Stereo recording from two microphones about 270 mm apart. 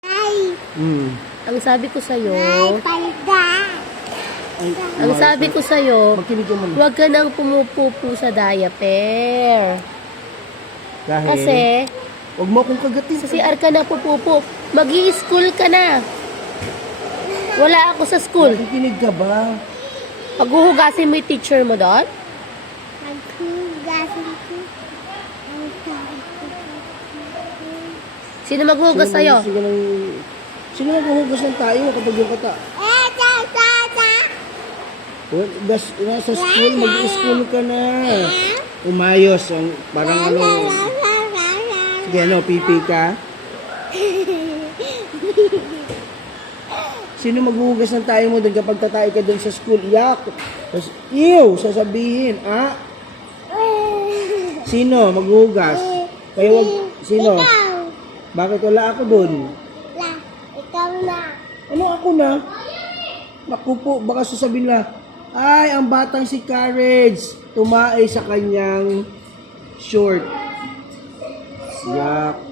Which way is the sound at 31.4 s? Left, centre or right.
Right.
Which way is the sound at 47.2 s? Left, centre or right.
Right.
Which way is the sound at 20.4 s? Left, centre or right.
Right.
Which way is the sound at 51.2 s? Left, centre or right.
Right.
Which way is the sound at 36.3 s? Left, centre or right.
Right.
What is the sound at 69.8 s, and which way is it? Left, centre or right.
Speech, right.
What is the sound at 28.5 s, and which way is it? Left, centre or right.
Speech, right.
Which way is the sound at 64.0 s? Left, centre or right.
Right.